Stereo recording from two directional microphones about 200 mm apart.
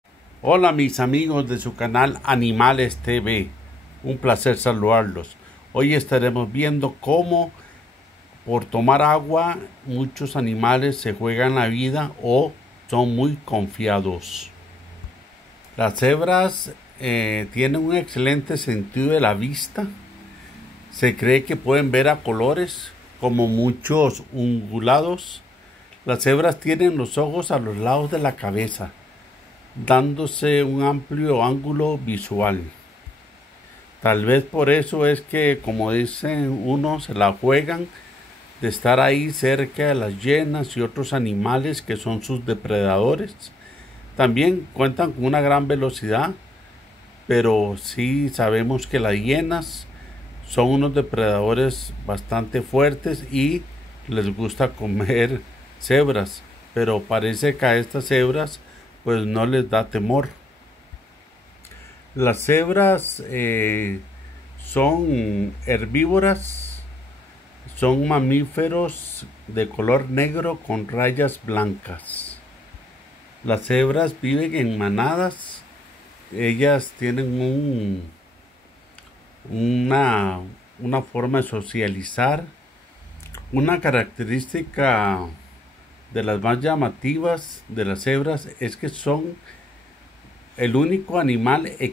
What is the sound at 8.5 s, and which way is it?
Speech, 5° left (ahead or behind).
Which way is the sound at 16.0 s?
5° left (ahead or behind).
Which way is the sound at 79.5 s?
Centre (ahead or behind).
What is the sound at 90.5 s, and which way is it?
Speech, 5° left (ahead or behind).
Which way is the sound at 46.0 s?
Centre (ahead or behind).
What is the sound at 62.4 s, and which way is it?
Speech, 10° left (ahead or behind).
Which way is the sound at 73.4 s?
5° left (ahead or behind).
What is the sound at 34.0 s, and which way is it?
Speech, 10° left (ahead or behind).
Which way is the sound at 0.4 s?
5° left (ahead or behind).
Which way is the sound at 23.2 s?
10° right (ahead or behind).